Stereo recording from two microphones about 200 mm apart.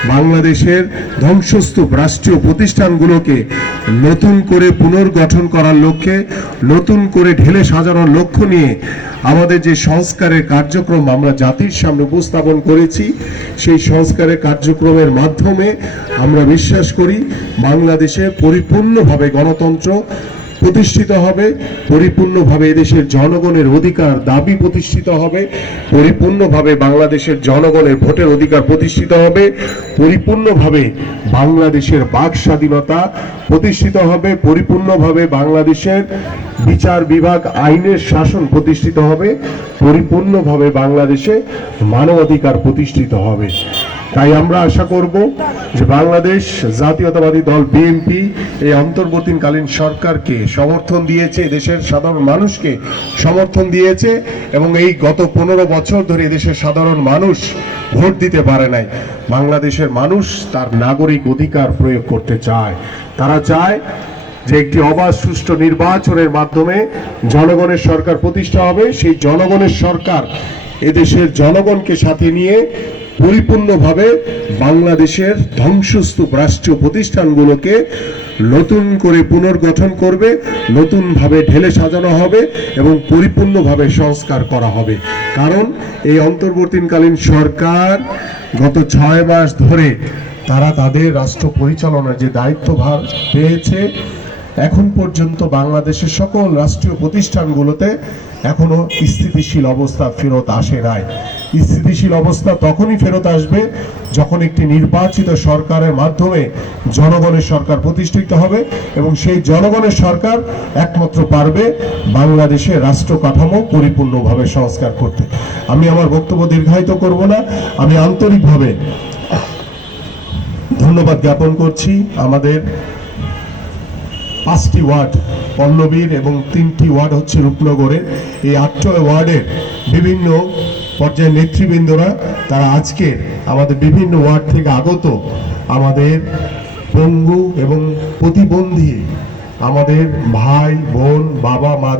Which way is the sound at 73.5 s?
55° left (ahead or behind).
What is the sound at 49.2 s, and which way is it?
A man's voice, 25° right (ahead or behind).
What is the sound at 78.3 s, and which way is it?
A man's voice, 65° left (ahead or behind).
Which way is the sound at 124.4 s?
35° left (ahead or behind).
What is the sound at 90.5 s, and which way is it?
A man's voice, 35° left (ahead or behind).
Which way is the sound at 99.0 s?
35° left (ahead or behind).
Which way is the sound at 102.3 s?
35° left (ahead or behind).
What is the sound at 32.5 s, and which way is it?
Speech, 40° left (ahead or behind).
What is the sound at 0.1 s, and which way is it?
A man's voice, 60° left (ahead or behind).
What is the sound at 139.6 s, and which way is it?
A man's voice, 40° left (ahead or behind).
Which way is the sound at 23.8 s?
45° left (ahead or behind).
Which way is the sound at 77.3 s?
40° left (ahead or behind).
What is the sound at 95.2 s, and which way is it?
A man's voice, 30° left (ahead or behind).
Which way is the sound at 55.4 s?
40° right (ahead or behind).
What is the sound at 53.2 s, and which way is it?
A man's voice, 40° right (ahead or behind).